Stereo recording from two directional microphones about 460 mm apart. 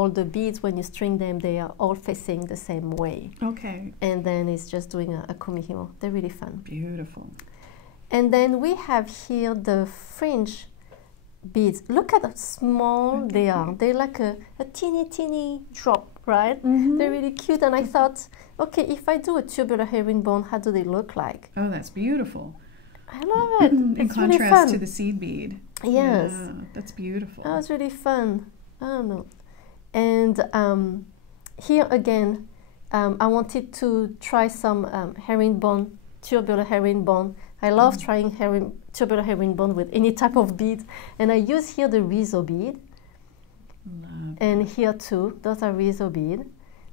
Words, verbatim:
All the beads, when you string them, they are all facing the same way. Okay. And then it's just doing a, a kumihimo. They're really fun. Beautiful. And then we have here the fringe beads. Look at how small okay. they are. They're like a, a teeny, teeny drop, right? Mm-hmm. They're really cute. And I thought, okay, if I do a tubular herringbone, how do they look like? Oh, that's beautiful. I love it. In it's contrast really fun. to the seed bead. Yes. Yeah, that's beautiful. That was really fun. I don't know. And um, here again, um, I wanted to try some um, herringbone, tubular herringbone. I love mm. trying herring, tubular herringbone with any type of bead. And I use here the Riso bead. Love and that. Here too, those are Riso bead.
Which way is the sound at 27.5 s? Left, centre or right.
Left.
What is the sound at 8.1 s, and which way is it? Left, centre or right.
Speech, left.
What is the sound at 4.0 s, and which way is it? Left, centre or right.
Speech, left.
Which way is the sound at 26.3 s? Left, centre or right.
Right.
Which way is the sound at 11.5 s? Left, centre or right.
Left.